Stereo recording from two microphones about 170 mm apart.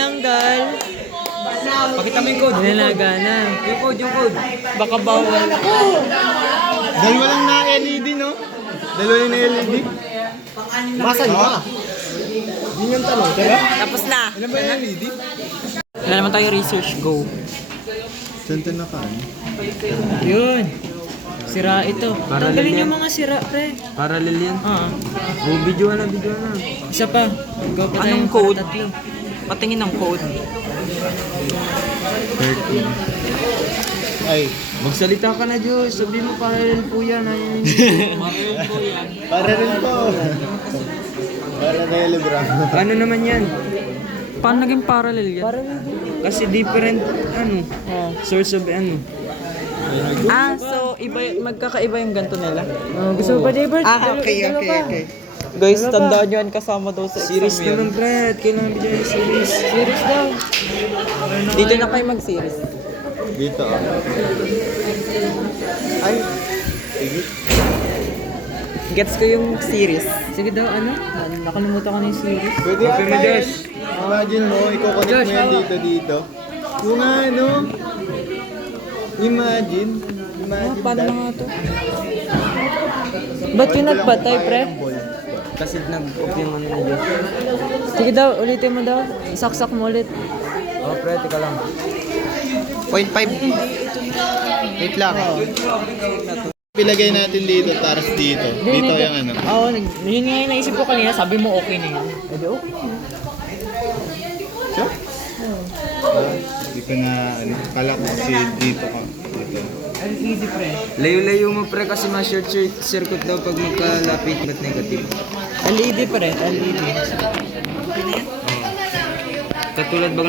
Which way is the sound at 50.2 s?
60° left (ahead or behind).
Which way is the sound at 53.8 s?
35° left (ahead or behind).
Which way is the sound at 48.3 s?
50° right (ahead or behind).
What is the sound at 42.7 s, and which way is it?
A man's voice, 60° right (ahead or behind).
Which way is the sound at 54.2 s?
50° left (ahead or behind).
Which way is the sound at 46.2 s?
50° right (ahead or behind).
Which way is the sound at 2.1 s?
40° right (ahead or behind).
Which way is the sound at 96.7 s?
65° left (ahead or behind).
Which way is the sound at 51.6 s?
30° left (ahead or behind).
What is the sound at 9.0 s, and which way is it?
Speech, 20° left (ahead or behind).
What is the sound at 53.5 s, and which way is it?
Speech, 10° left (ahead or behind).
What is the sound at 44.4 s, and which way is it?
Speech, 70° left (ahead or behind).